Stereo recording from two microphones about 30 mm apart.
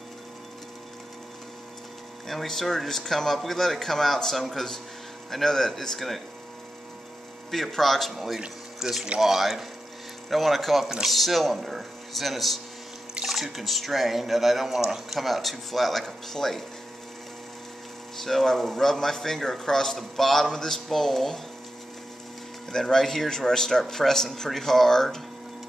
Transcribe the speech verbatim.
And we sort of just come up, we let it come out some because I know that it's going to be approximately this wide. I don't want to come up in a cylinder because then it's, it's too constrained, and I don't want to come out too flat like a plate. So I will rub my finger across the bottom of this bowl, and then right here's where I start pressing pretty hard.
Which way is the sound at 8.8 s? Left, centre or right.
Centre.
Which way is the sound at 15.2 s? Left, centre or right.
Centre.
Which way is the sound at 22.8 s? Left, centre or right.
Centre.